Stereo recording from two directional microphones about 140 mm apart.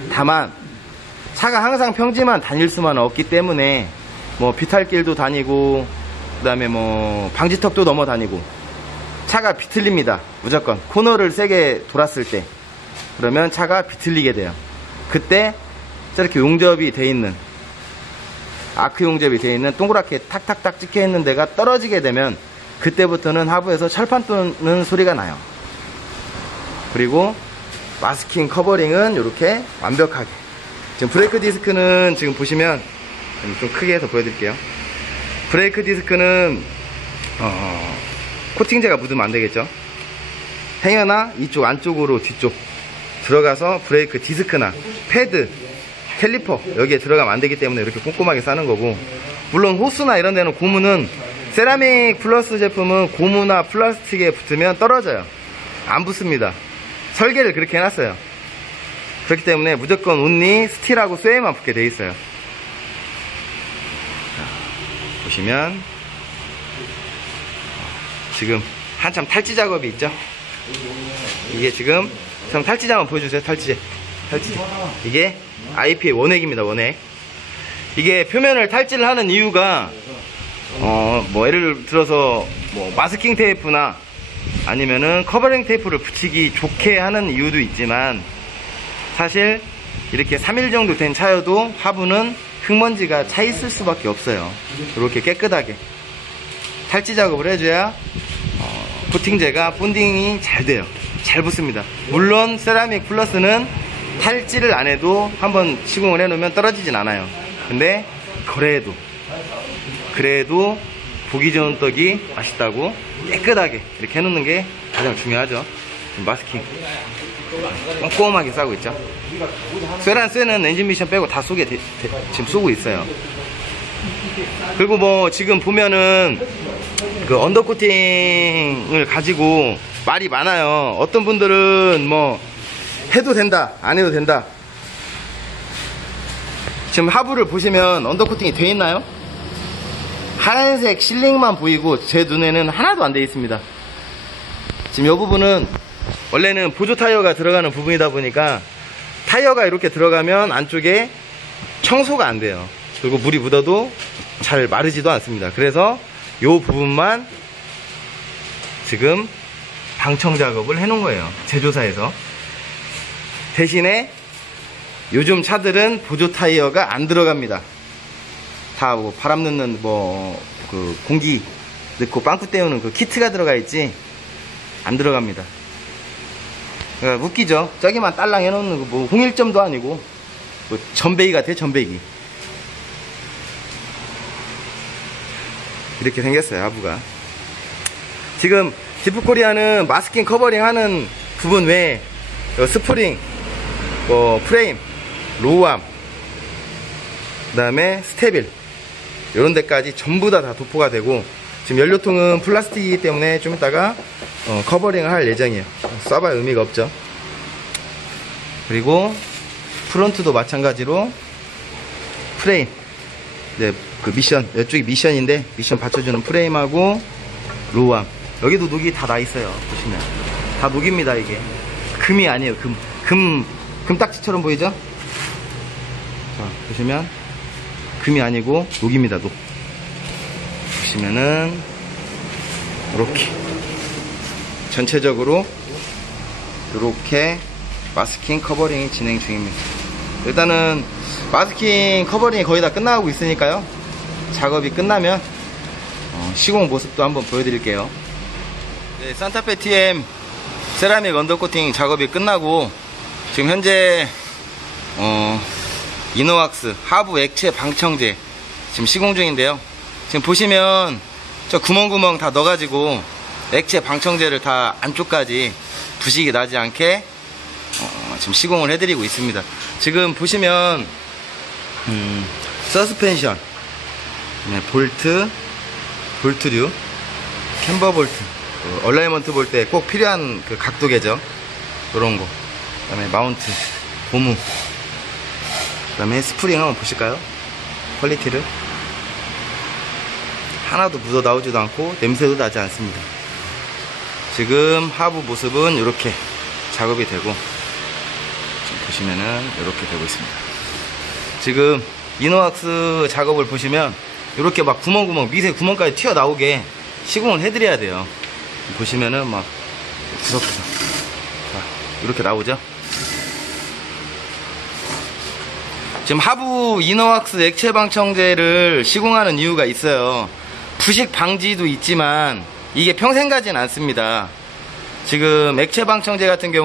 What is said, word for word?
다만 차가 항상 평지만 다닐 수만은 없기 때문에 뭐 비탈길도 다니고 그 다음에 뭐 방지턱도 넘어 다니고 차가 비틀립니다. 무조건 코너를 세게 돌았을 때 그러면 차가 비틀리게 돼요. 그때 저렇게 용접이 돼 있는 아크 용접이 돼 있는 동그랗게 탁탁탁 찍혀 있는 데가 떨어지게 되면 그때부터는 하부에서 철판 뜨는 소리가 나요. 그리고 마스킹 커버링은 이렇게 완벽하게, 지금 브레이크 디스크는 지금 보시면 좀 크게 더 보여드릴게요. 브레이크 디스크는 어, 코팅제가 묻으면 안 되겠죠. 행여나 이쪽 안쪽으로 뒤쪽 들어가서 브레이크 디스크나 패드, 캘리퍼 여기에 들어가면 안 되기 때문에 이렇게 꼼꼼하게 싸는 거고, 물론 호스나 이런 데는 고무는 세라믹 플러스 제품은 고무나 플라스틱에 붙으면 떨어져요. 안 붙습니다. 설계를 그렇게 해놨어요. 그렇기 때문에 무조건 온리 스틸하고 쇠에만 붙게 돼 있어요. 자, 보시면 지금 한참 탈지 작업이 있죠. 이게 지금 형 탈지제 한번 보여주세요. 탈지제 탈지제 이게 아이피에이 원액입니다. 원액. 이게 표면을 탈지를 하는 이유가 어 뭐 예를 들어서 뭐 마스킹 테이프나 아니면은 커버링 테이프를 붙이기 좋게 하는 이유도 있지만, 사실 이렇게 삼 일 정도 된 차여도 하부는 흙먼지가 차 있을 수밖에 없어요. 이렇게 깨끗하게 탈지 작업을 해줘야 어, 코팅제가 본딩이 잘 돼요. 잘 붙습니다. 물론 세라믹 플러스는 탈지를 안 해도 한번 시공을 해 놓으면 떨어지진 않아요. 근데 그래도 그래도 보기 좋은 떡이 맛있다고 깨끗하게 이렇게 해 놓는 게 가장 중요하죠. 마스킹 꼼꼼하게 싸고 있죠. 쇠란 쇠는 엔진 미션 빼고 다 쏘게 되, 되, 지금 쏘고 있어요. 그리고 뭐 지금 보면은 그 언더코팅을 가지고 말이 많아요. 어떤 분들은 뭐 해도 된다, 안 해도 된다. 지금 하부를 보시면 언더코팅이 돼 있나요? 하얀색 실링만 보이고 제 눈에는 하나도 안 돼 있습니다. 지금 이 부분은 원래는 보조 타이어가 들어가는 부분이다 보니까 타이어가 이렇게 들어가면 안쪽에 청소가 안 돼요. 그리고 물이 묻어도 잘 마르지도 않습니다. 그래서 이 부분만 지금 방청 작업을 해 놓은 거예요. 제조사에서. 대신에 요즘 차들은 보조 타이어가 안 들어갑니다. 다 뭐 바람 넣는 뭐 그 공기 넣고 빵꾸 때우는 그 키트가 들어가 있지 안 들어갑니다. 그러니까 웃기죠. 저기만 딸랑 해놓는 뭐 홍일점도 아니고 뭐 전배기 같아, 전배기. 이렇게 생겼어요, 하부가. 지금 지프코리아는 마스킹 커버링 하는 부분 외에 스프링, 어, 프레임, 로우암, 그 다음에 스테빌 이런 데까지 전부 다, 다 도포가 되고, 지금 연료통은 플라스틱이기 때문에 좀 이따가 어, 커버링을 할 예정이에요. 쏴봐야 의미가 없죠. 그리고 프론트도 마찬가지로 프레임, 네, 그 미션, 이쪽이 미션인데 미션 받쳐주는 프레임하고 로우암, 여기도 녹이 다 나 있어요. 보시면 다 녹입니다. 이게 금이 아니에요. 금, 금, 금딱지처럼 보이죠? 자, 보시면 금이 아니고 녹입니다. 녹. 보시면은 이렇게 전체적으로 이렇게 마스킹 커버링이 진행 중입니다. 일단은 마스킹 커버링이 거의 다 끝나가고 있으니까요, 작업이 끝나면 어, 시공 모습도 한번 보여드릴게요. 네, 산타페 티엠 세라믹 언더코팅 작업이 끝나고 지금 현재 어, 이노왁스 하부 액체 방청제 지금 시공 중인데요. 지금 보시면 저 구멍구멍 다 넣어가지고 액체 방청제를 다 안쪽까지 부식이 나지 않게 어, 지금 시공을 해드리고 있습니다. 지금 보시면 음, 서스펜션, 네, 볼트, 볼트류, 캠버 볼트, 그 얼라이먼트 볼 때 꼭 필요한 그 각도계죠. 이런 거. 그 다음에 마운트, 고무, 그 다음에 스프링 한번 보실까요? 퀄리티를. 하나도 묻어 나오지도 않고 냄새도 나지 않습니다. 지금 하부 모습은 이렇게 작업이 되고, 지금 보시면은 이렇게 되고 있습니다. 지금 이노왁스 작업을 보시면 이렇게 막 구멍구멍, 미세 구멍까지 튀어나오게 시공을 해드려야 돼요. 보시면은 막 구석구석 자, 이렇게 나오죠. 지금 하부 이노왁스 액체 방청제를 시공하는 이유가 있어요. 부식 방지도 있지만 이게 평생 가진 않습니다. 지금 액체 방청제 같은 경우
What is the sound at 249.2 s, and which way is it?
Speech, 5° left (ahead or behind).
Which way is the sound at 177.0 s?
15° left (ahead or behind).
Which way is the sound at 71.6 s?
15° left (ahead or behind).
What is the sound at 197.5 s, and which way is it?
Speech, 15° left (ahead or behind).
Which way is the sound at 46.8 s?
10° left (ahead or behind).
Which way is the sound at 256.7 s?
Centre (ahead or behind).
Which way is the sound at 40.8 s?
25° left (ahead or behind).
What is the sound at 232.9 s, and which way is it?
Speech, 10° left (ahead or behind).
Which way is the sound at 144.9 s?
20° left (ahead or behind).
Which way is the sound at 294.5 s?
10° left (ahead or behind).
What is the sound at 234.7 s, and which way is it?
Speech, 10° left (ahead or behind).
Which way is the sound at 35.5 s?
15° left (ahead or behind).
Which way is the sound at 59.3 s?
10° left (ahead or behind).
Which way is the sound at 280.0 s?
10° left (ahead or behind).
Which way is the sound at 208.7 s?
Centre (ahead or behind).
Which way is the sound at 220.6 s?
10° left (ahead or behind).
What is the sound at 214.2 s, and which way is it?
A man's voice, 5° left (ahead or behind).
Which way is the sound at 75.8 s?
15° left (ahead or behind).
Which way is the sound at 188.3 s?
15° left (ahead or behind).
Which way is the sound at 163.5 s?
15° left (ahead or behind).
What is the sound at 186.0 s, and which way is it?
Speech, 15° left (ahead or behind).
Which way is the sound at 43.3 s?
10° left (ahead or behind).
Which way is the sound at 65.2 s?
10° left (ahead or behind).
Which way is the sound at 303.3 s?
Centre (ahead or behind).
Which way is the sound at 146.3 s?
10° left (ahead or behind).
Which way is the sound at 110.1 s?
15° left (ahead or behind).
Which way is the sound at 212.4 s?
10° left (ahead or behind).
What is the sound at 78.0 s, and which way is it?
Speech, 10° left (ahead or behind).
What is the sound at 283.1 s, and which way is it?
Speech, 5° left (ahead or behind).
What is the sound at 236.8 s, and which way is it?
Speech, 10° left (ahead or behind).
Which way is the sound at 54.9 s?
5° right (ahead or behind).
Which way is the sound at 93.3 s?
15° left (ahead or behind).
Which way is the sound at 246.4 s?
10° left (ahead or behind).